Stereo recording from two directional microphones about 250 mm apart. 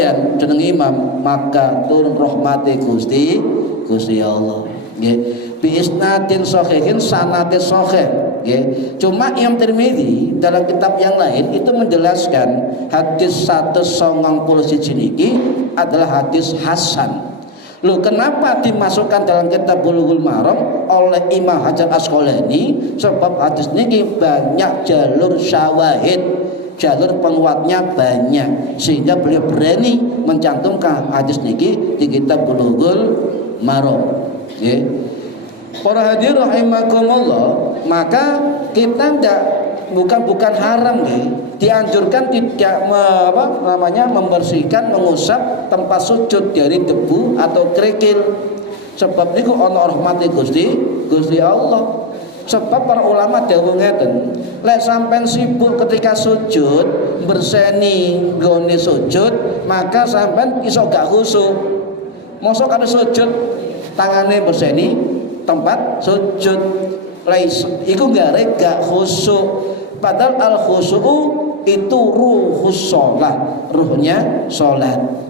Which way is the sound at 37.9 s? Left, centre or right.
Left.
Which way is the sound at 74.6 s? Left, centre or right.
Left.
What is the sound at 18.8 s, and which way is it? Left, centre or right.
A man's voice, left.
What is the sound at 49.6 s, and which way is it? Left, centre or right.
A man's voice, left.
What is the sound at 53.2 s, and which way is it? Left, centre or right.
A man's voice, left.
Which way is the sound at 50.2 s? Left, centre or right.
Left.